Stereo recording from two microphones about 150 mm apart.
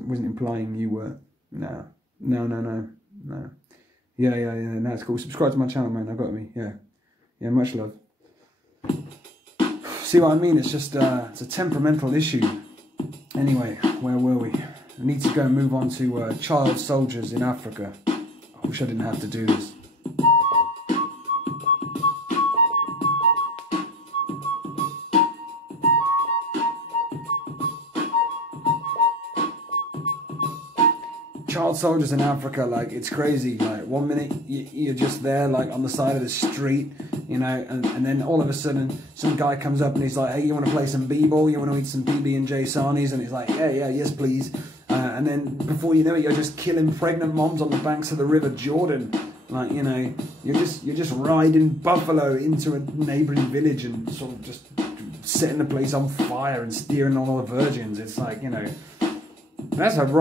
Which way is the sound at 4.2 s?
15° right (ahead or behind).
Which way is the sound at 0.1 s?
15° right (ahead or behind).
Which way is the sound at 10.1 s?
25° right (ahead or behind).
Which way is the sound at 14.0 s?
15° right (ahead or behind).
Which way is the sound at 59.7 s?
20° right (ahead or behind).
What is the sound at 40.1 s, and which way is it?
Speech, 20° right (ahead or behind).